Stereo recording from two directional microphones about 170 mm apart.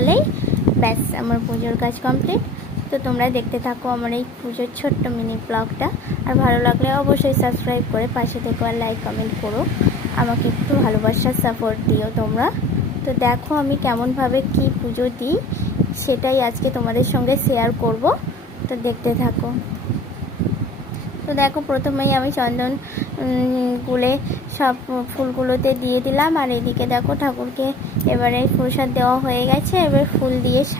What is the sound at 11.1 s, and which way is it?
Speech, 15° left (ahead or behind).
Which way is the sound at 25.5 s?
15° left (ahead or behind).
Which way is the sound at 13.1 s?
15° left (ahead or behind).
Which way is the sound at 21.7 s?
15° left (ahead or behind).